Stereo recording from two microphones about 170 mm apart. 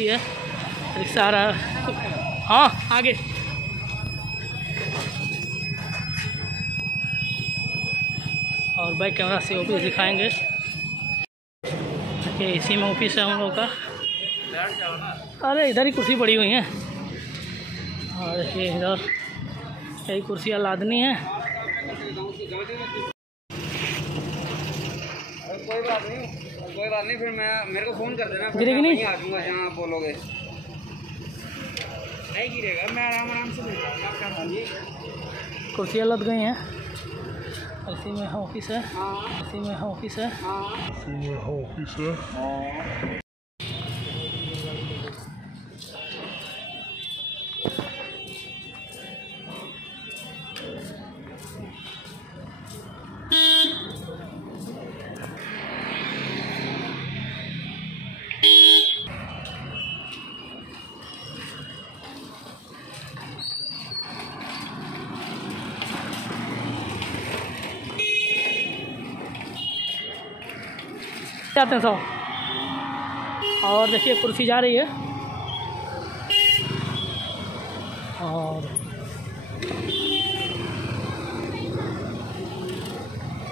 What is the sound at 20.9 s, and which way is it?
Speech, 10° left (ahead or behind).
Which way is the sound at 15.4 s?
15° left (ahead or behind).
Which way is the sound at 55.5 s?
55° left (ahead or behind).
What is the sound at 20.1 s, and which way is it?
Speech, centre (ahead or behind).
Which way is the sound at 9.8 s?
5° left (ahead or behind).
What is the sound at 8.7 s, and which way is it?
Alarm, centre (ahead or behind).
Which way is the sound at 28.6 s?
35° left (ahead or behind).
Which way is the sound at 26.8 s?
55° left (ahead or behind).